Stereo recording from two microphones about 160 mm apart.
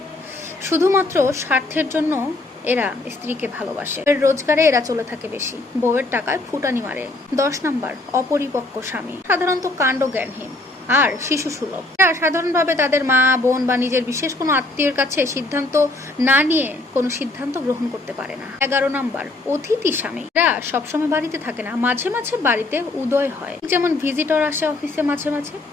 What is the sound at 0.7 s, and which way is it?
Speech, 15° right (ahead or behind).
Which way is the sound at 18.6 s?
15° right (ahead or behind).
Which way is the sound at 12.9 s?
15° right (ahead or behind).